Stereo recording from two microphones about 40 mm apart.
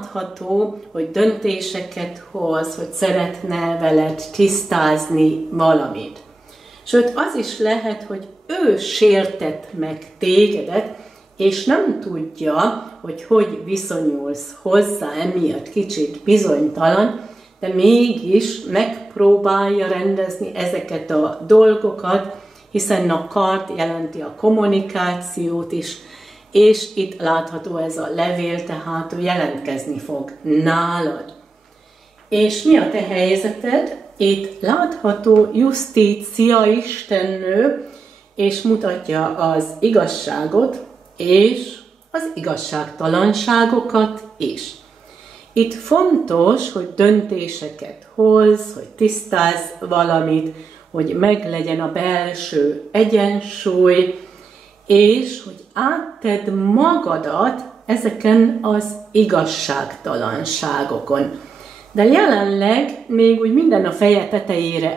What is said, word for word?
Látható, hogy döntéseket hoz, hogy szeretne veled tisztázni valamit. Sőt, az is lehet, hogy ő sértett meg tégedet, és nem tudja, hogy hogy viszonyulsz hozzá, emiatt kicsit bizonytalan, de mégis megpróbálja rendezni ezeket a dolgokat, hiszen a kard jelenti a kommunikációt is, és itt látható ez a levél, tehát ő jelentkezni fog nálad. És mi a te helyzeted? Itt látható Justícia istennő, és mutatja az igazságot, és az igazságtalanságokat is. Itt fontos, hogy döntéseket hoz, hogy tisztázz valamit, hogy meglegyen a belső egyensúly, és hogy áttedd magadat ezeken az igazságtalanságokon. De jelenleg még úgy minden a feje tetejére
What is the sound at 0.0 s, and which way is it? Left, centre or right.
A woman's voice, centre.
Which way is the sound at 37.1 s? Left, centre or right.
Centre.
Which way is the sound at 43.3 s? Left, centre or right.
Centre.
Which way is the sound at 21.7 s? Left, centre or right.
Centre.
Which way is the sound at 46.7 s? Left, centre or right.
Centre.